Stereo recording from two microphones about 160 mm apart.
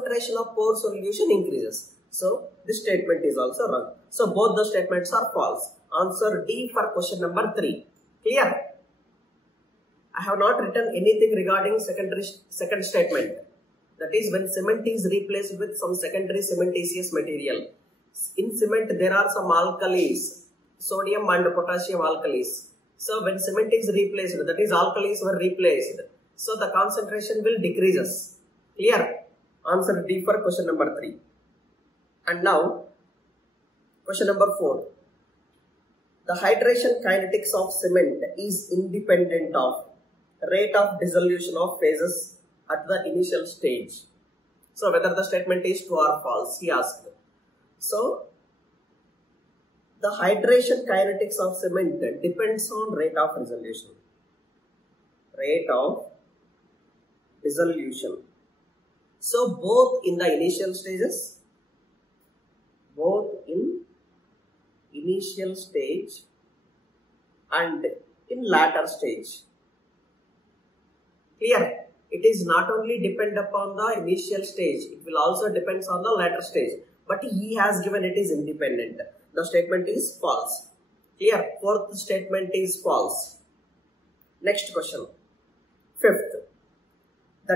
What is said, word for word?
concentration of pore solution increases. So this statement is also wrong. So both the statements are false. Answer D for question number three. Clear? I have not written anything regarding secondary second statement. That is when cement is replaced with some secondary cementitious material. In cement there are some alkalis, sodium and potassium alkalis. So when cement is replaced, that is alkalis were replaced. So the concentration will decreases. Clear? Answer D for question number three. And now question number four. The hydration kinetics of cement is independent of rate of dissolution of phases at the initial stage. So whether the statement is true or false, he asked. So the hydration kinetics of cement depends on rate of dissolution. Rate of dissolution. So both in the initial stages, both in initial stage and in latter stage. Clear? It is not only depend upon the initial stage, it will also depends on the latter stage. But he has given it is independent. The statement is false. Clear? Fourth statement is false. Next question. Fifth.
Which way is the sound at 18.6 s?
10° left (ahead or behind).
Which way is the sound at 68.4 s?
10° left (ahead or behind).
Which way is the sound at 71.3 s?
15° left (ahead or behind).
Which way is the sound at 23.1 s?
15° left (ahead or behind).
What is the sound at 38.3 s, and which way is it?
Speech, 20° right (ahead or behind).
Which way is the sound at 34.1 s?
10° left (ahead or behind).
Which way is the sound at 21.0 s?
5° left (ahead or behind).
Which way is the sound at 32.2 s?
10° left (ahead or behind).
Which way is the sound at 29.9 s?
15° left (ahead or behind).